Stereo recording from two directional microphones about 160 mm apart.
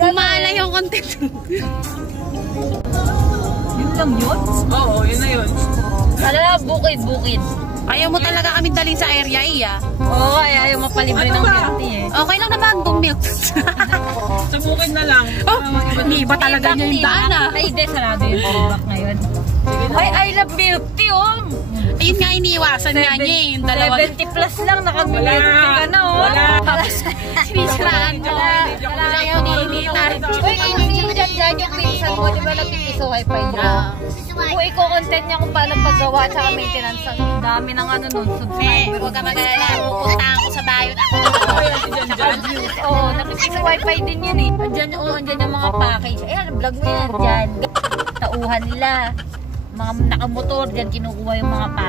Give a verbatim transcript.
Umaala yung content. Yun lang yun? Oo, yun na yun. Ala, bukid, bukid. Ayaw mo talaga kami dalhin sa area, iya? Oo, ay ayaw mapalibre ano ng milk tea eh. Okay lang naman, itong milk. Sa bukid na lang. Oh, hindi ba talaga niya yung daan ah? Ay, hindi, sarado yung feedback ngayon. Ay, I love milk tea, oh! Ayun nga, iniiwasan nga niya yung dalawa. seventy plus lang, nakag-milk tea ka na, oh! Wala! Sinisiraan ko. Wala ayaw ni Nitar. Uy, hindi mo dyan yung pinsan mo, di ba napipiso wifi niya? Kung i-content niya kung paano paggawa at saka maintenance, ang dami ng ano nun, subscriber. Huwag ka mag-alala, pupunta ako sa bayo na ako. Oo, napipiso wifi din yun eh. Andyan, oh, andyan yung mga package. Ayan, vlog mo yan dyan. Tauhan nila. Mga nakamotor dyan, kinukuha yung mga package.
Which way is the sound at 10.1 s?
20° right (ahead or behind).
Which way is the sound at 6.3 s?
40° right (ahead or behind).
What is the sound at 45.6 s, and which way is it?
Speech, 30° right (ahead or behind).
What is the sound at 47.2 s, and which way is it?
Speech, 20° right (ahead or behind).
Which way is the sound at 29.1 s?
30° left (ahead or behind).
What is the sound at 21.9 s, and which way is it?
A woman's voice, 25° left (ahead or behind).